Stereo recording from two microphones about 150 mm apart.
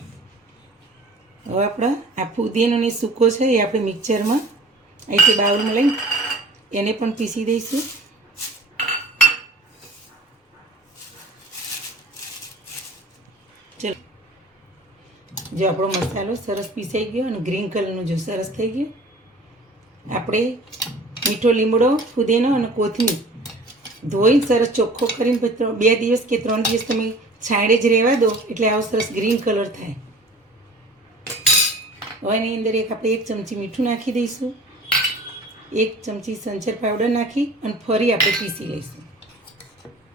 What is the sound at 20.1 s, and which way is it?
Mechanisms, 55° right (ahead or behind).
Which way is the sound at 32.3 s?
50° right (ahead or behind).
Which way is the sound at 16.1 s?
55° right (ahead or behind).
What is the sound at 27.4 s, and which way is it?
Speech, 60° right (ahead or behind).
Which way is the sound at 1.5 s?
50° right (ahead or behind).